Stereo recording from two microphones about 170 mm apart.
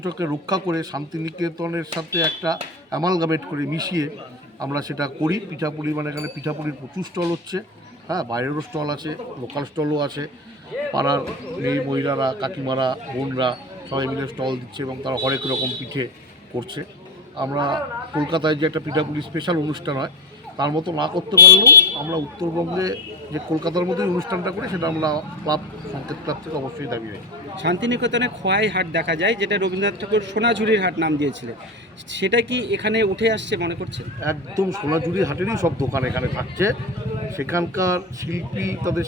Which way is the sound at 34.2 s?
20° right (ahead or behind).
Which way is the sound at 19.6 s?
25° right (ahead or behind).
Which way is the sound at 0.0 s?
20° right (ahead or behind).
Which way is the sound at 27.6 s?
90° right.